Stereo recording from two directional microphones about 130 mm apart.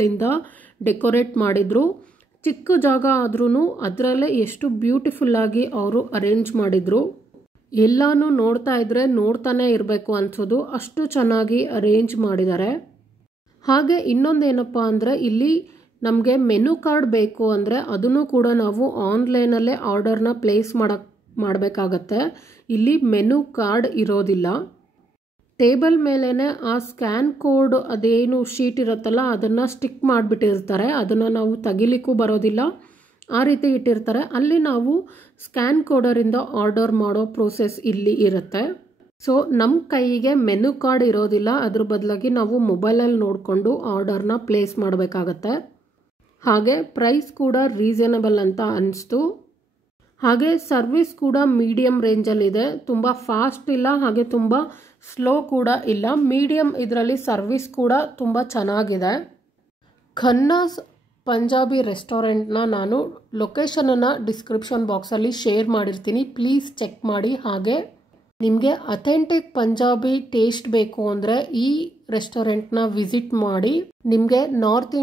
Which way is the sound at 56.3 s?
20° left (ahead or behind).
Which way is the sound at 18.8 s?
20° left (ahead or behind).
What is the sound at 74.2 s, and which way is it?
Speech, 25° left (ahead or behind).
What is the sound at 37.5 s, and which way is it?
A woman's voice, 20° left (ahead or behind).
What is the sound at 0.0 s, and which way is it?
A woman's voice, 20° left (ahead or behind).